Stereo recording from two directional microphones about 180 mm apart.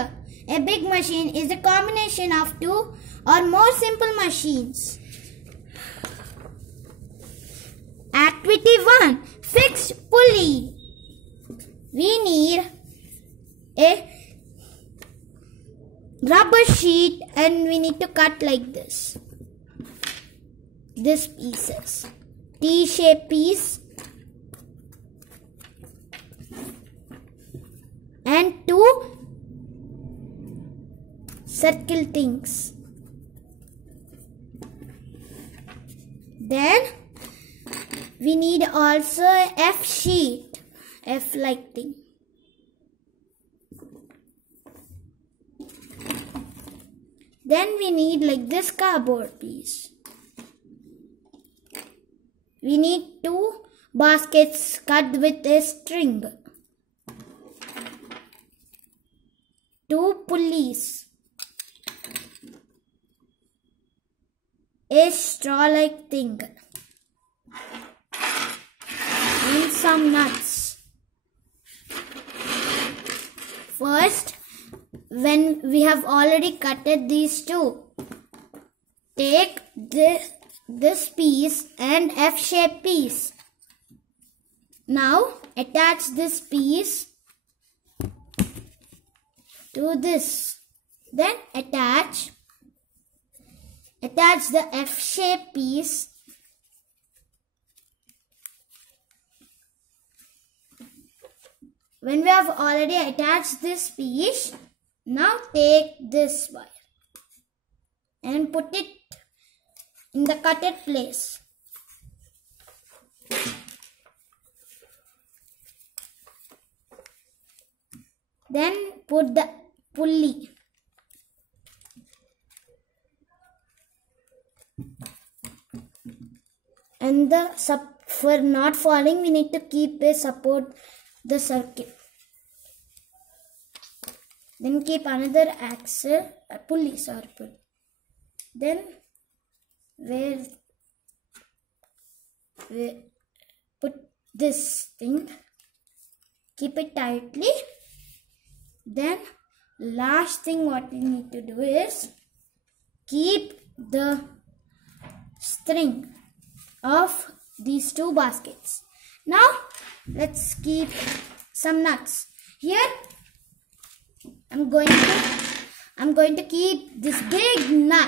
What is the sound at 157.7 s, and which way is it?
A woman's voice, 35° right (ahead or behind).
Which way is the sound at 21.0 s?
35° right (ahead or behind).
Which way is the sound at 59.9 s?
45° right (ahead or behind).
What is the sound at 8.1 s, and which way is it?
A woman's voice, 55° right (ahead or behind).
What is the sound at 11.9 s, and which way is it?
A woman's voice, 35° right (ahead or behind).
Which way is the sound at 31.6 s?
40° right (ahead or behind).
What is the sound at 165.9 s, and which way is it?
A child's voice, 45° right (ahead or behind).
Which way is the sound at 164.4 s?
45° right (ahead or behind).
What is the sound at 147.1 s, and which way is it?
A child's voice, 45° right (ahead or behind).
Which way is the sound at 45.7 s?
15° left (ahead or behind).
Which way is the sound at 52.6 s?
40° right (ahead or behind).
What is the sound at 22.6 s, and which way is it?
Child singing, 40° right (ahead or behind).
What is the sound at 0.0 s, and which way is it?
A woman's voice, 45° right (ahead or behind).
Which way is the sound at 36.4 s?
40° right (ahead or behind).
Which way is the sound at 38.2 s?
40° right (ahead or behind).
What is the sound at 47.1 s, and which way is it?
A woman's voice, 40° right (ahead or behind).